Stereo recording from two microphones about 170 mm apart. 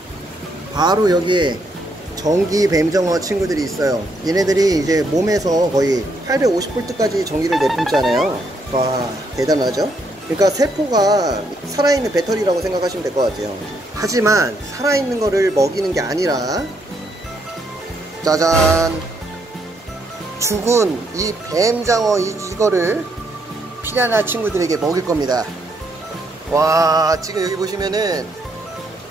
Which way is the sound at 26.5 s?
20° right (ahead or behind).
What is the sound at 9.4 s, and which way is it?
Speech, 20° right (ahead or behind).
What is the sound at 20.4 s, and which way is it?
Speech, 15° right (ahead or behind).